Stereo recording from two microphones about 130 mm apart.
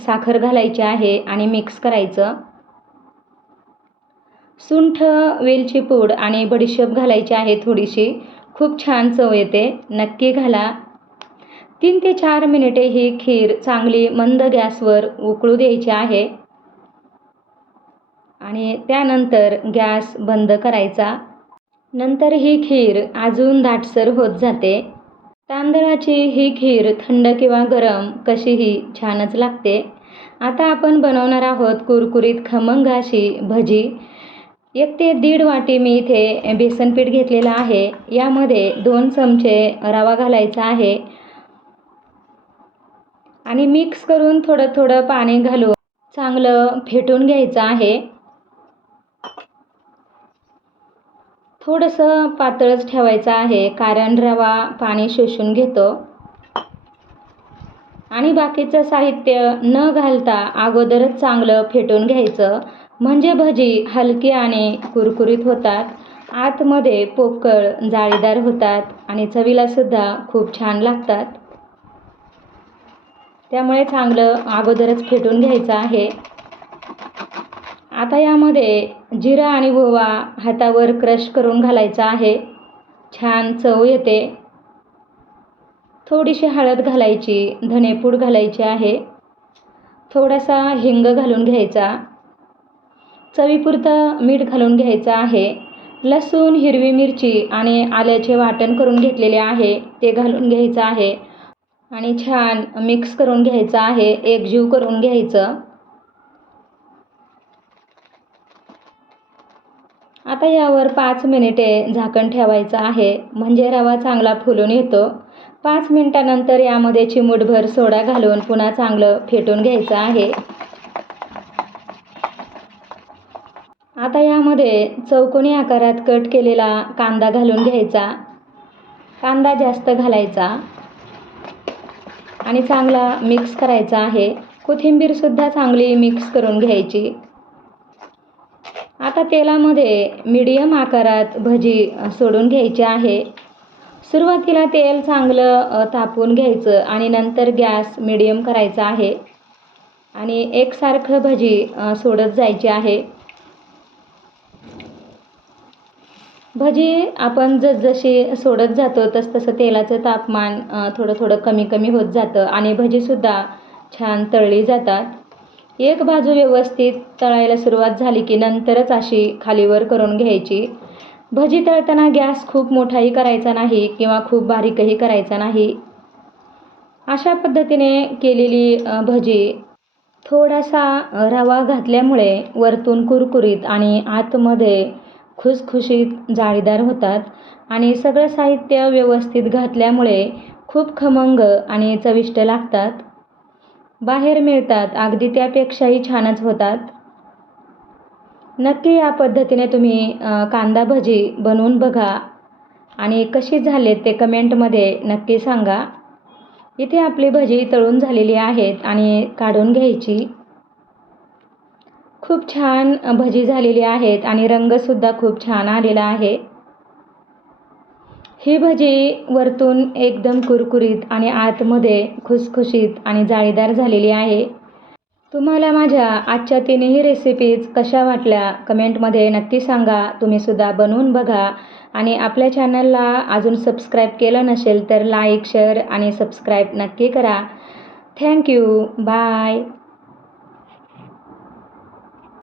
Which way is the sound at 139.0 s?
40° right (ahead or behind).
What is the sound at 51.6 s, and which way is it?
A woman's voice, 40° right (ahead or behind).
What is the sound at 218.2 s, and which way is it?
A woman's voice, 35° right (ahead or behind).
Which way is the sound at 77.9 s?
45° right (ahead or behind).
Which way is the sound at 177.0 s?
40° right (ahead or behind).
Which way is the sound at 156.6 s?
40° right (ahead or behind).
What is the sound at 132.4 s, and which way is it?
A woman's voice, 45° right (ahead or behind).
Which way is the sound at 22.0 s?
40° right (ahead or behind).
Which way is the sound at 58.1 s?
45° right (ahead or behind).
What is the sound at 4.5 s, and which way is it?
A woman's voice, 40° right (ahead or behind).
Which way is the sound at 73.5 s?
45° right (ahead or behind).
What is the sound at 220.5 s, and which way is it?
A woman's voice, 35° right (ahead or behind).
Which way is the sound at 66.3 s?
45° right (ahead or behind).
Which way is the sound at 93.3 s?
40° right (ahead or behind).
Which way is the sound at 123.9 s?
40° right (ahead or behind).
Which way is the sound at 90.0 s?
40° right (ahead or behind).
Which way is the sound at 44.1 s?
40° right (ahead or behind).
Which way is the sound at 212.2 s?
35° right (ahead or behind).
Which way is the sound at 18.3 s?
45° right (ahead or behind).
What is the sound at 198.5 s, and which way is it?
A woman's voice, 35° right (ahead or behind).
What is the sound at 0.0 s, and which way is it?
A woman's voice, 40° right (ahead or behind).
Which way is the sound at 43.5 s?
40° right (ahead or behind).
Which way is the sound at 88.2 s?
45° right (ahead or behind).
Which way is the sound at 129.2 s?
45° right (ahead or behind).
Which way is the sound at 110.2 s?
40° right (ahead or behind).